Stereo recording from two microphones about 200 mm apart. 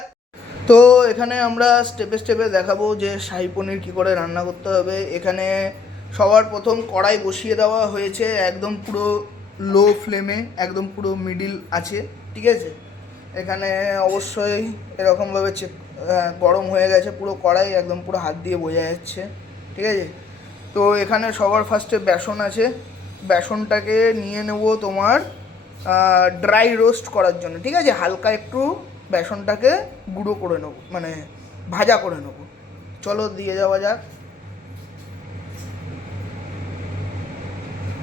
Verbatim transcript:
তো এখানে আমরা স্টেপে স্টেপে দেখাবো যে শাহী পনির কী করে রান্না করতে হবে। এখানে সবার প্রথম কড়াই বসিয়ে দেওয়া হয়েছে, একদম পুরো লো ফ্লেমে, একদম পুরো মিডিল আছে, ঠিক আছে। এখানে অবশ্যই এরকমভাবে চেক গরম হয়ে গেছে পুরো কড়াই, একদম পুরো হাত দিয়ে বোঝা যাচ্ছে, ঠিক আছে। তো এখানে সবার ফার্স্টে বেসন আছে, বেসনটাকে নিয়ে নেব তোমার ড্রাই রোস্ট করার জন্য, ঠিক আছে। হালকা একটু বেসনটাকে গুঁড়ো করে নেব, মানে ভাজা করে নেব। চলো দিয়ে যাওয়া যাক।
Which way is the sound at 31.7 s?
10° left (ahead or behind).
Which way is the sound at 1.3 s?
5° left (ahead or behind).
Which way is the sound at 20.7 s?
5° left (ahead or behind).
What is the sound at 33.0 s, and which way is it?
A man's voice, 10° left (ahead or behind).